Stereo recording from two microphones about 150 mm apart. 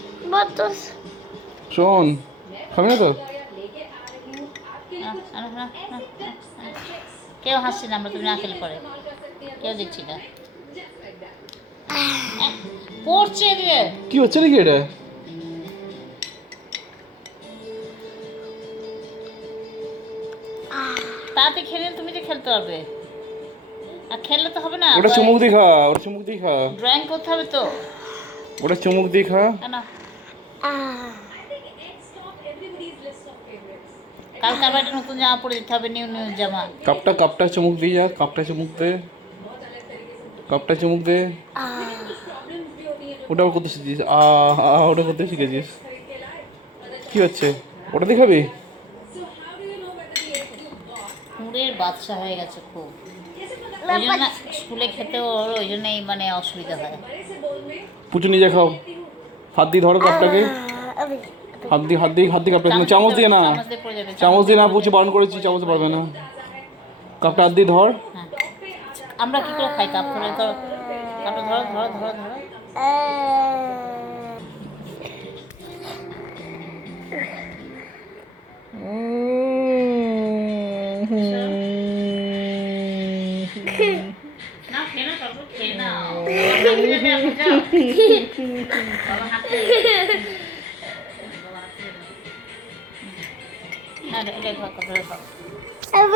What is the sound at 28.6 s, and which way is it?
Speech, 70° right (ahead or behind).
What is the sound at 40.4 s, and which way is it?
Speech, 60° right (ahead or behind).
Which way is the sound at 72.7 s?
10° right (ahead or behind).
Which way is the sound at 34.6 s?
Centre (ahead or behind).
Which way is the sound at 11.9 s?
Centre (ahead or behind).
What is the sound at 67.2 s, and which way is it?
A man's voice, 55° right (ahead or behind).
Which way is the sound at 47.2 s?
55° right (ahead or behind).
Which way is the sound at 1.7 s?
70° right (ahead or behind).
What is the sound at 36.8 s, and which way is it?
Speech, 60° right (ahead or behind).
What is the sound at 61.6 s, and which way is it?
A man's voice, 60° right (ahead or behind).